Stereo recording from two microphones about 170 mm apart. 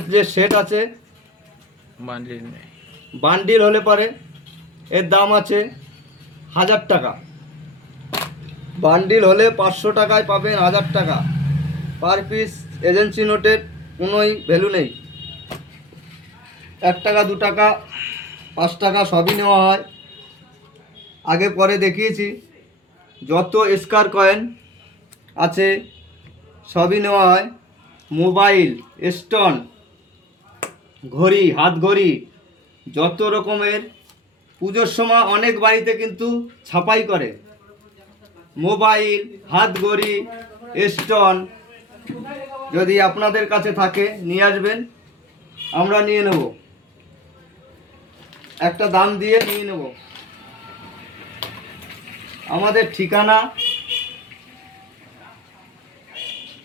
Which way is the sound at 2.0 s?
5° right (ahead or behind).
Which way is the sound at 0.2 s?
45° right (ahead or behind).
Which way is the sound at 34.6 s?
30° right (ahead or behind).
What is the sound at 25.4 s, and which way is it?
Speech, 15° right (ahead or behind).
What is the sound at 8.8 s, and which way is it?
Speech, 40° right (ahead or behind).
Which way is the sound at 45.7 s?
15° right (ahead or behind).